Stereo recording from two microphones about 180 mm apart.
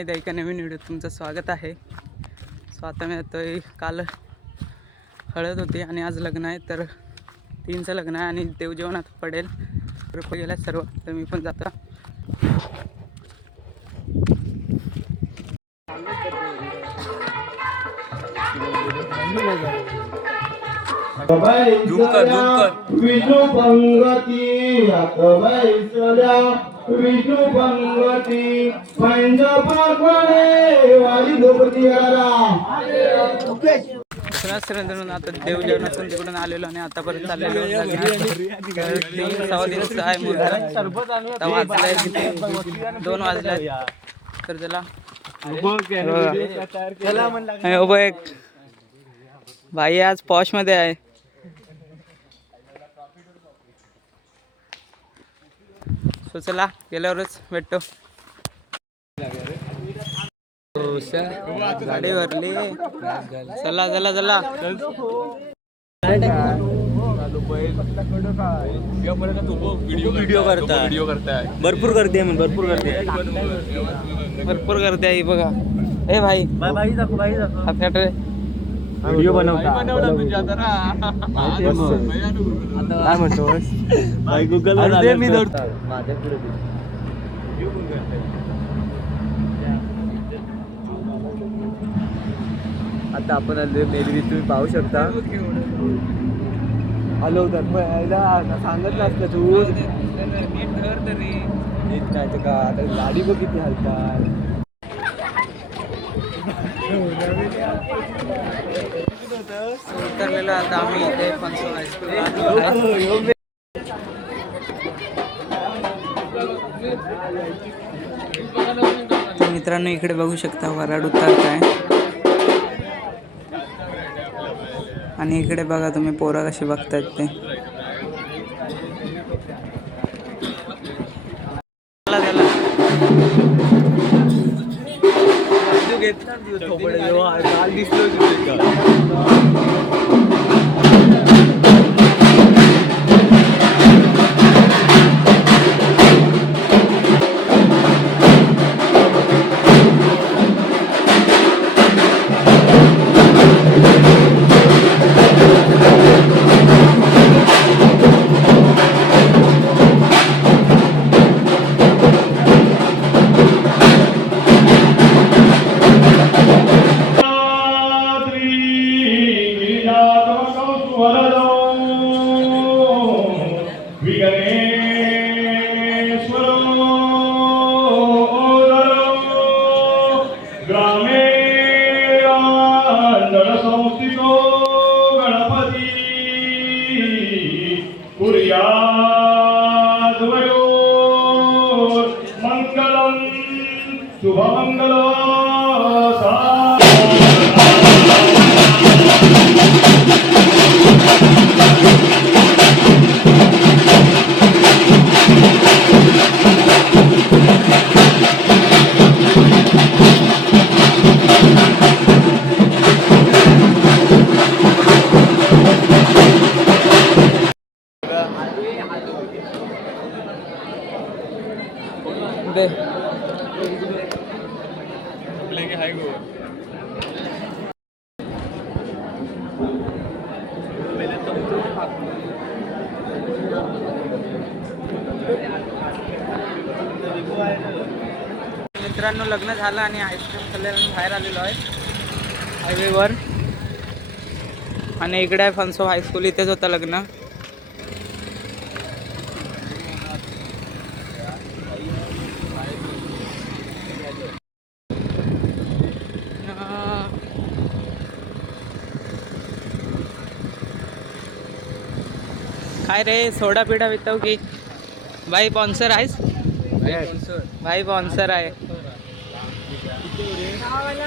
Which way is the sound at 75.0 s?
60° left (ahead or behind).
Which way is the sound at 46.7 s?
35° left (ahead or behind).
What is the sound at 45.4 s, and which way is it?
Speech, 15° left (ahead or behind).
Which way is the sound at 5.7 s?
5° right (ahead or behind).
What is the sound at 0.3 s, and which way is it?
Speech, centre (ahead or behind).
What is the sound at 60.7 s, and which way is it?
Speech, 70° right (ahead or behind).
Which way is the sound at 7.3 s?
20° right (ahead or behind).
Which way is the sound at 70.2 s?
60° left (ahead or behind).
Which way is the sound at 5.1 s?
5° right (ahead or behind).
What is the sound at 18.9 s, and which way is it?
Music, 5° left (ahead or behind).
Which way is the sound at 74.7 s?
45° left (ahead or behind).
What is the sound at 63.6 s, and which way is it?
Speech, 35° right (ahead or behind).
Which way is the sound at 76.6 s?
10° right (ahead or behind).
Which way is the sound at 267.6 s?
15° right (ahead or behind).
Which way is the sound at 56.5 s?
5° right (ahead or behind).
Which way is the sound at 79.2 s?
20° left (ahead or behind).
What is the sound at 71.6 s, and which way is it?
A man's voice, 40° left (ahead or behind).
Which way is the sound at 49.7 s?
10° left (ahead or behind).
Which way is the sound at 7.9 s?
10° right (ahead or behind).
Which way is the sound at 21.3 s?
Centre (ahead or behind).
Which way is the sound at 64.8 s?
40° right (ahead or behind).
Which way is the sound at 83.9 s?
30° left (ahead or behind).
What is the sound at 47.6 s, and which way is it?
Speech, centre (ahead or behind).